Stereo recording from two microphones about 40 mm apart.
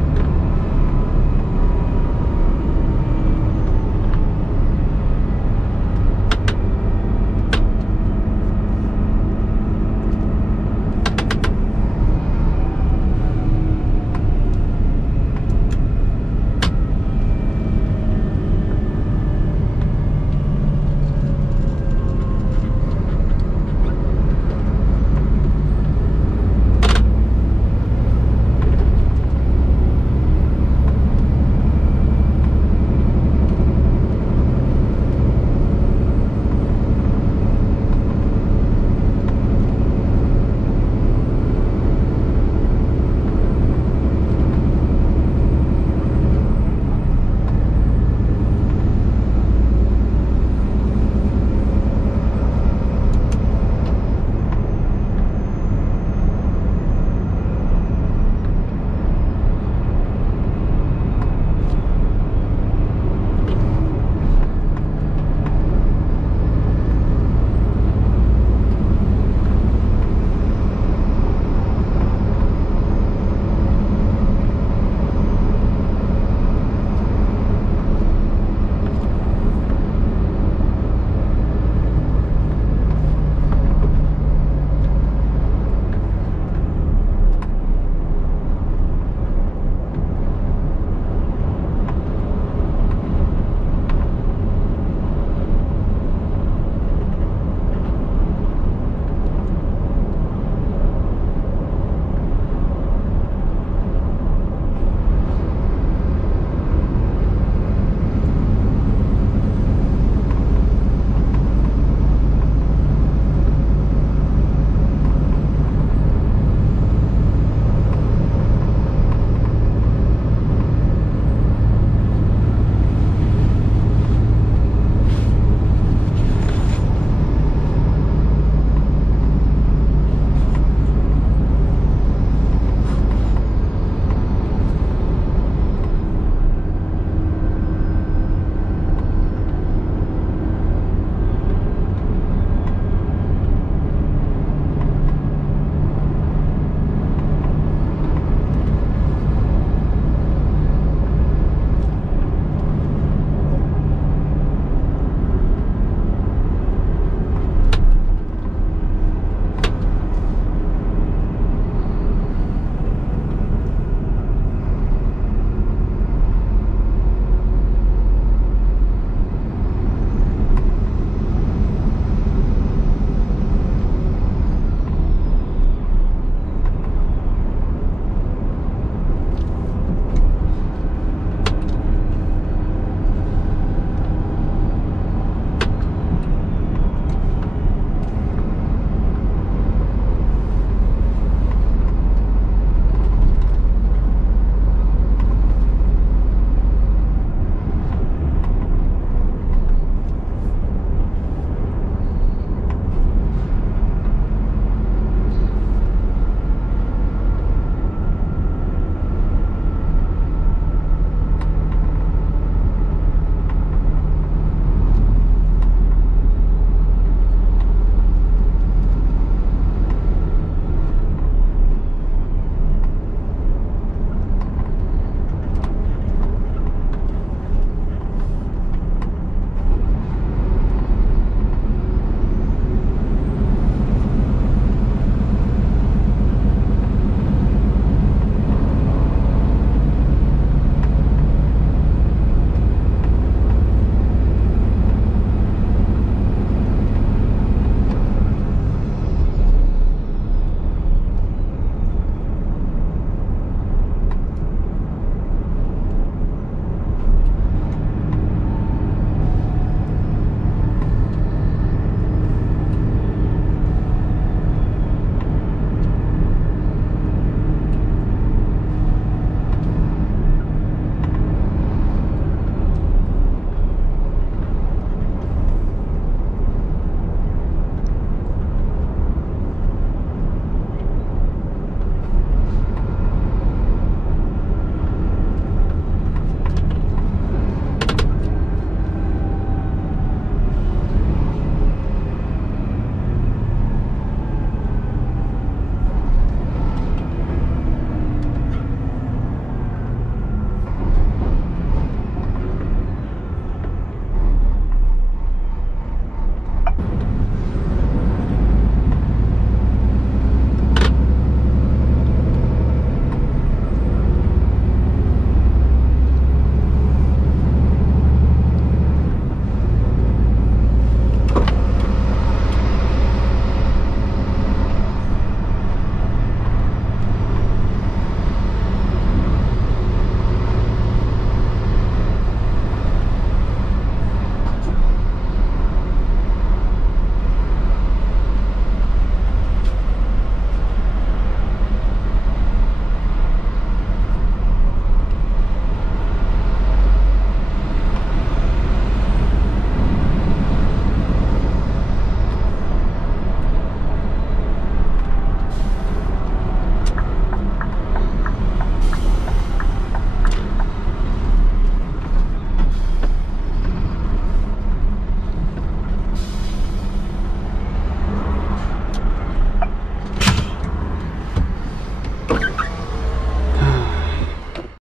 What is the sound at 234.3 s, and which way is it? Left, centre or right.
Vehicle, left.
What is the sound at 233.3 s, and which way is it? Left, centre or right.
Vehicle, left.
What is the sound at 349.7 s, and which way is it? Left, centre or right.
Vehicle, left.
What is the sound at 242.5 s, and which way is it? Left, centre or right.
Vehicle, left.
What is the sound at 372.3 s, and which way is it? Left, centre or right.
Vehicle, left.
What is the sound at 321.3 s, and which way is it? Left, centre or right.
Vehicle, left.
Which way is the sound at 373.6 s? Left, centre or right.
Left.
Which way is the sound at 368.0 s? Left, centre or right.
Left.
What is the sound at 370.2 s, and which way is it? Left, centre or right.
Vehicle, centre.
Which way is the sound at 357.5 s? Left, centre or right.
Left.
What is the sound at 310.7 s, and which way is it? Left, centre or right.
Vehicle, centre.